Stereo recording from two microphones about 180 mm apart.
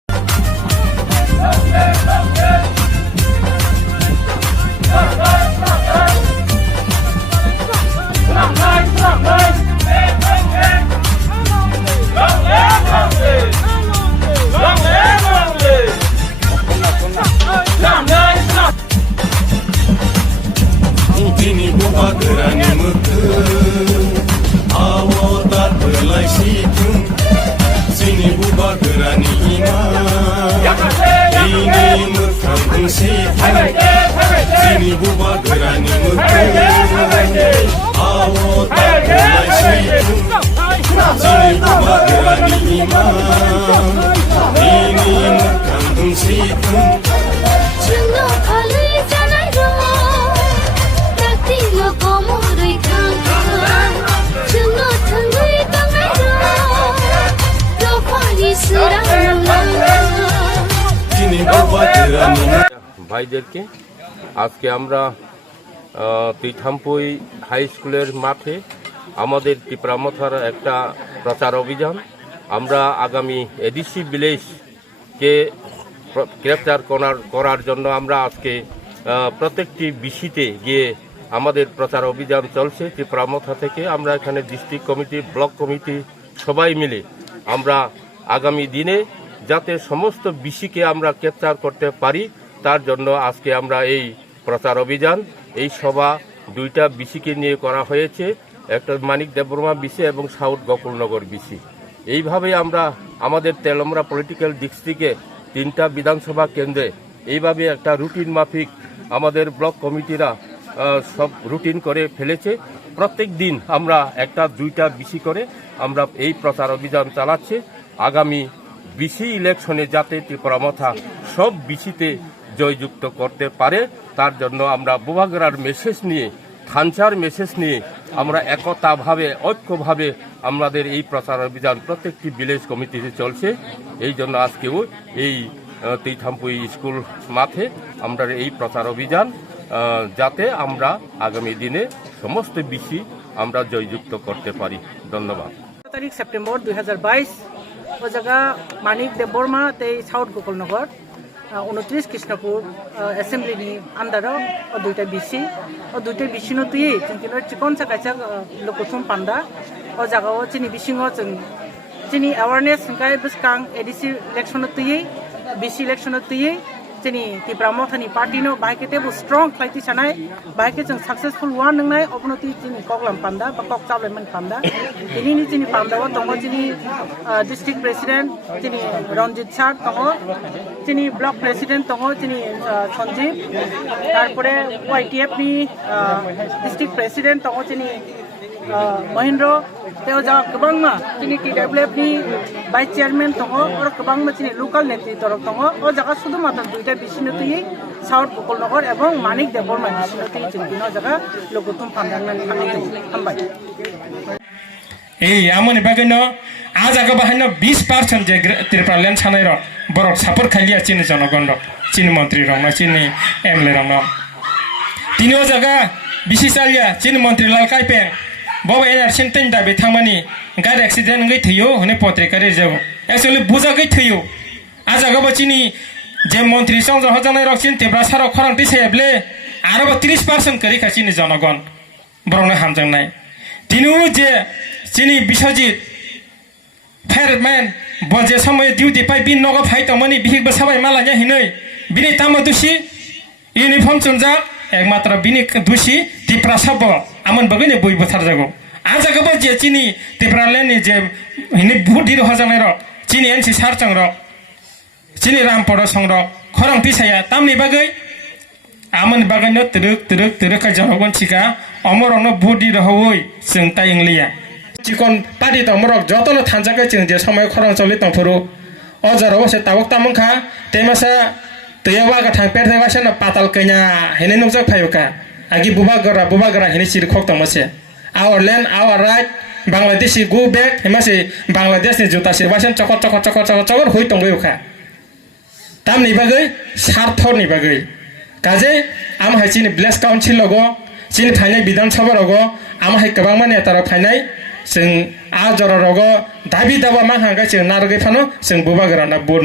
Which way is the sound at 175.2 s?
20° right (ahead or behind).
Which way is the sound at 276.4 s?
65° right (ahead or behind).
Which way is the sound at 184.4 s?
15° right (ahead or behind).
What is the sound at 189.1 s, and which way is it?
Speech, 20° right (ahead or behind).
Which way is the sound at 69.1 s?
10° right (ahead or behind).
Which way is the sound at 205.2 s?
65° right (ahead or behind).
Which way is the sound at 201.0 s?
15° right (ahead or behind).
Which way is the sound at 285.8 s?
65° right (ahead or behind).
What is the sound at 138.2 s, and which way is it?
Speech, 15° right (ahead or behind).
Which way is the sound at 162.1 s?
15° right (ahead or behind).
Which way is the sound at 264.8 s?
65° right (ahead or behind).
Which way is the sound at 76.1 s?
10° right (ahead or behind).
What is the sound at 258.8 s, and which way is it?
A man's voice, 50° right (ahead or behind).